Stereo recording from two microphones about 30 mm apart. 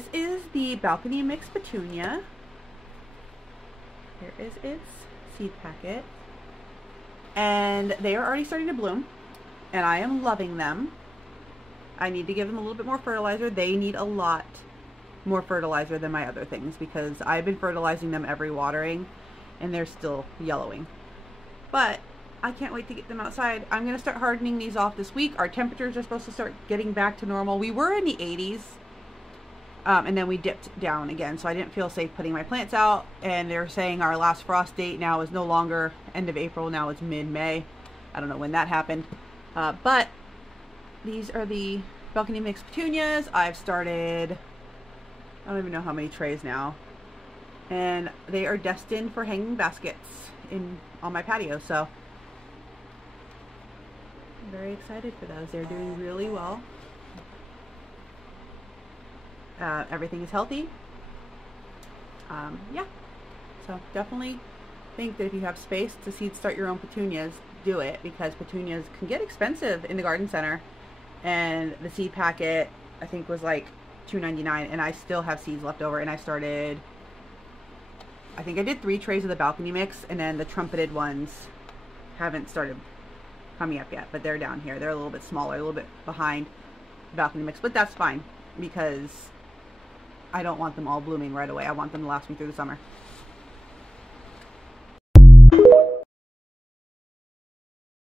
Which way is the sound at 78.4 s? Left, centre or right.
Right.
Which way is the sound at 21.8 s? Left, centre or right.
Right.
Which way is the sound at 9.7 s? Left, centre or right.
Right.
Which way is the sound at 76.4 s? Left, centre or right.
Centre.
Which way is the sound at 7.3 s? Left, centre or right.
Right.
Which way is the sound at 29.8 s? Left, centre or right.
Centre.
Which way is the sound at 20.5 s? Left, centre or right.
Right.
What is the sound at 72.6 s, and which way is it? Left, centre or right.
Speech, centre.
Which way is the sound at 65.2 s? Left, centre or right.
Right.